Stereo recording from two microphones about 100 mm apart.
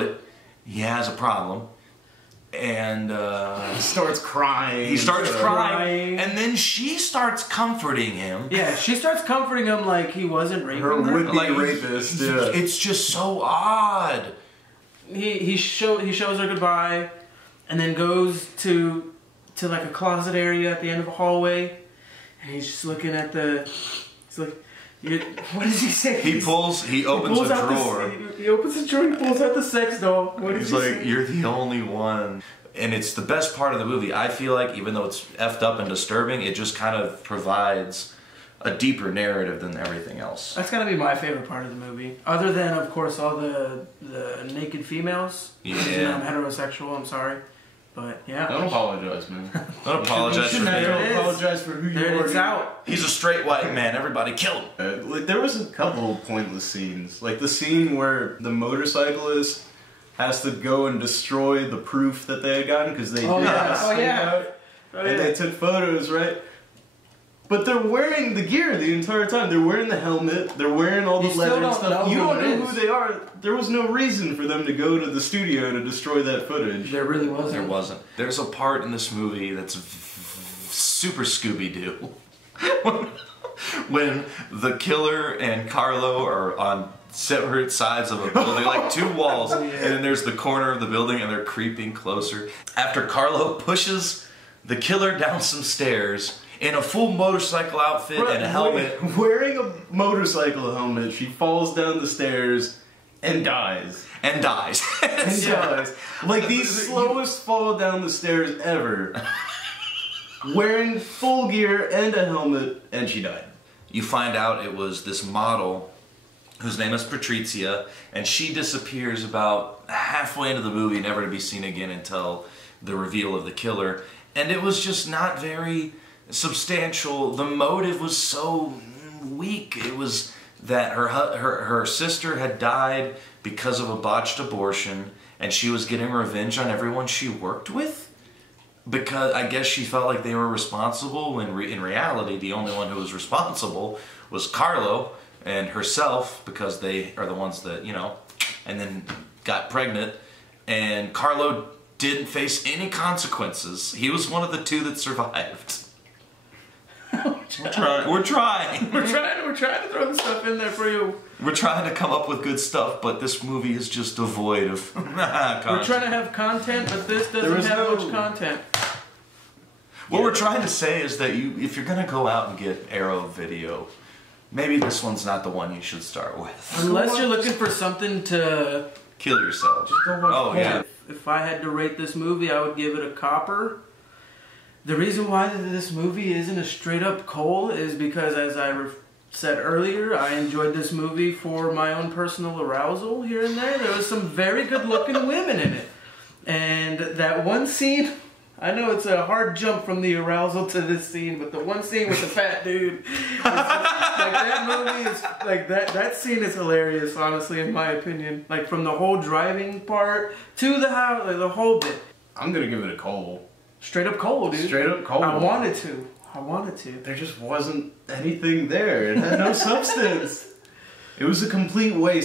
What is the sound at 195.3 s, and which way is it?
Speech, 15° left (ahead or behind).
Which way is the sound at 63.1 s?
10° left (ahead or behind).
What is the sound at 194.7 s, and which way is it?
Speech, 5° left (ahead or behind).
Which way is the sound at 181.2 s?
20° left (ahead or behind).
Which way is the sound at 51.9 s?
15° left (ahead or behind).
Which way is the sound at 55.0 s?
20° right (ahead or behind).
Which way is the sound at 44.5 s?
15° left (ahead or behind).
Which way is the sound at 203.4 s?
Centre (ahead or behind).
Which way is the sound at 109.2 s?
Centre (ahead or behind).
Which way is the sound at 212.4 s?
20° right (ahead or behind).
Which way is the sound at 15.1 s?
15° left (ahead or behind).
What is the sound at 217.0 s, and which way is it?
Speech, 15° right (ahead or behind).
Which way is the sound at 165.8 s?
15° left (ahead or behind).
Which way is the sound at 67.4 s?
20° right (ahead or behind).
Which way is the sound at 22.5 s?
20° left (ahead or behind).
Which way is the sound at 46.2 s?
15° left (ahead or behind).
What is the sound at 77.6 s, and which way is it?
Speech, centre (ahead or behind).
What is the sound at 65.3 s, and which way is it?
Speech, 20° right (ahead or behind).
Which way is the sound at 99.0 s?
15° right (ahead or behind).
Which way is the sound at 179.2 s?
Centre (ahead or behind).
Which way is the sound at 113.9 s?
Centre (ahead or behind).